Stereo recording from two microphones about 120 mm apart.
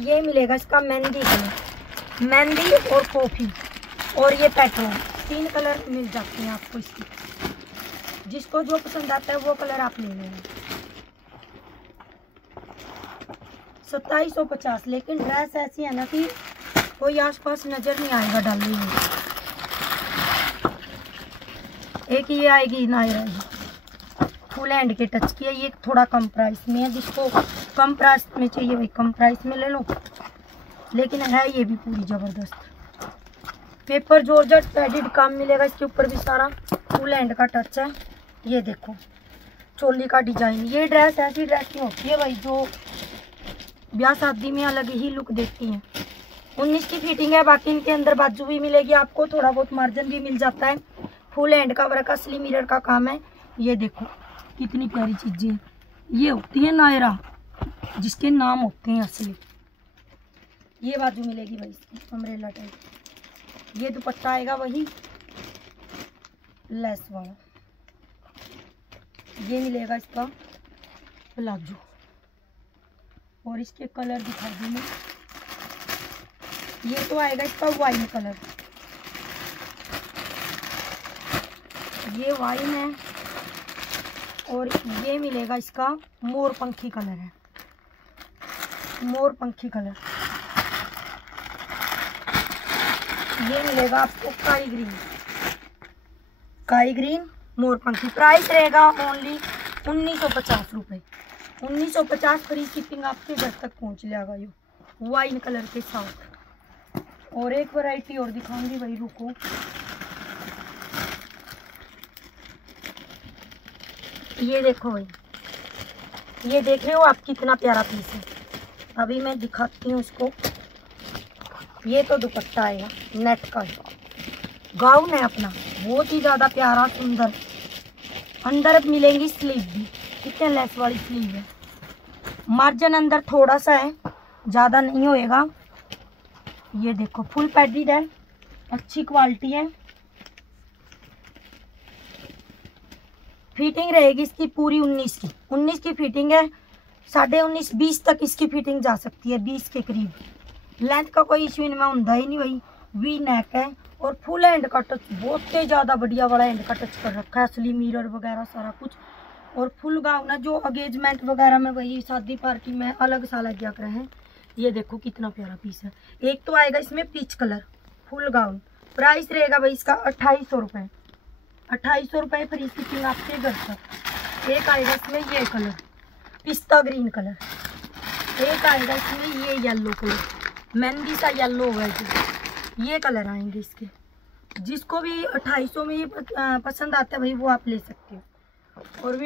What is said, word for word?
ये मिलेगा इसका मेहंदी कलर, मेहंदी और कॉफी और ये पेट्रोल, तीन कलर मिल जाते हैं आपको इसके। जिसको जो पसंद आता है वो कलर आप ले लेंगे। सत्ताईस सौ पचास। लेकिन ड्रेस ऐसी है ना कि कोई आसपास नजर नहीं आएगा डालने में। एक ये आएगी नायरा, फुल हैंड के टच की है, ये थोड़ा कम प्राइस में है। जिसको कम प्राइस में चाहिए भाई कम प्राइस में ले लो, लेकिन है ये भी पूरी ज़बरदस्त। पेपर जॉर्जेट पैडेड काम मिलेगा इसके ऊपर भी, सारा फुल हैंड का टच है। ये देखो चोली का डिजाइन। ये ड्रेस ऐसी ड्रेस नहीं होती है भाई जो ब्याह शादी में अलग ही लुक देती है। उन्नीस की फिटिंग है, बाकी इनके अंदर बाजू भी मिलेगी आपको, थोड़ा बहुत मार्जिन भी मिल जाता है। फुल हैंड का वर्क, असली मिरर का काम है। ये देखो कितनी प्यारी चीजें, ये होती है नायरा जिसके नाम होते हैं असली। ये बाजू मिलेगी भाई इसकी अम्ब्रेला टाइप। ये दुपट्टा आएगा वही लेस वाला। ये मिलेगा इसका प्लाजो और इसके कलर दिखा दूँ मैं। ये तो आएगा इसका वाइन कलर, ये वाइन है और ये मिलेगा इसका मोर पंखी कलर है, मोर पंखी कलर। ये मिलेगा आपको काई ग्रीन, काई ग्रीन मोर पंखी। प्राइस रहेगा ओनली उन्नीस सौ पचास रुपये। उन्नीस सौ पचास फ्री शिपिंग आपके घर तक पहुंच जाएगा ये वाइन कलर के साथ। और एक वैरायटी और दिखाऊंगी भाई, रुको। ये देखो भाई, ये देख रहे हो आप कितना प्यारा पीस है। अभी मैं दिखाती हूँ इसको। ये तो दुपट्टा आएगा नेट का, गाउन है अपना, बहुत ही ज़्यादा प्यारा सुंदर। अंदर मिलेंगी स्लीव भी, कितने लेस वाली स्लीव है। मार्जिन अंदर थोड़ा सा है, ज़्यादा नहीं होएगा। ये देखो फुल पैडेड है, अच्छी क्वालिटी है। फिटिंग रहेगी इसकी पूरी उन्नीस की, उन्नीस की फिटिंग है। साढ़े उन्नीस बीस तक इसकी फिटिंग जा सकती है, बीस के करीब। लेंथ का कोई इशू इनमें होता ही नहीं भाई। वी नेक है और फुल हैंड का टच, बहुत ही ज़्यादा बढ़िया वाला हैंड का टच कर रखा है, असली मिरर वगैरह सारा कुछ। और फुल गाउन है, जो एंगेजमेंट वगैरह में वही शादी पार्टी में अलग सा लग गया हैं। ये देखो कितना प्यारा पीस है। एक तो आएगा इसमें peach colour full gown. Price रहेगा भाई इसका अट्ठाईस सौ रुपये, अट्ठाईस सौ रुपये फ्री शिपिंग आपके घर तक। एक आएगा इसमें ये कलर पिस्ता ग्रीन कलर, एक आएगा इसमें ये येलो कलर, मेहंदी सा येलो होगा जो। ये कलर आएंगे इसके। जिसको भी अट्ठाईस सौ में ये पसंद आता है भाई वो आप ले सकते हो। और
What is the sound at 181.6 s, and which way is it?
A woman's voice, 30° left (ahead or behind).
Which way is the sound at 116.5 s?
20° left (ahead or behind).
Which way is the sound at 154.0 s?
15° left (ahead or behind).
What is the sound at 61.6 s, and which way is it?
Speech, 90° right.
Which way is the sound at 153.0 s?
40° left (ahead or behind).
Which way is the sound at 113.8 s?
90° right.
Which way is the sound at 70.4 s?
80° right.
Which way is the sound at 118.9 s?
15° left (ahead or behind).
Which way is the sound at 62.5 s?
90° right.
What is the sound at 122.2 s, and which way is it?
Speech, 65° right (ahead or behind).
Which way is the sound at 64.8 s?
90° right.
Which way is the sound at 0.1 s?
40° left (ahead or behind).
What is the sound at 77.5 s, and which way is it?
Speech, 15° left (ahead or behind).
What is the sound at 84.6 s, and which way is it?
Speech, 20° left (ahead or behind).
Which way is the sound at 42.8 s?
65° right (ahead or behind).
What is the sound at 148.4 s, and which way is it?
Speech, 30° left (ahead or behind).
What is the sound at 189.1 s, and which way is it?
A woman's voice, 25° left (ahead or behind).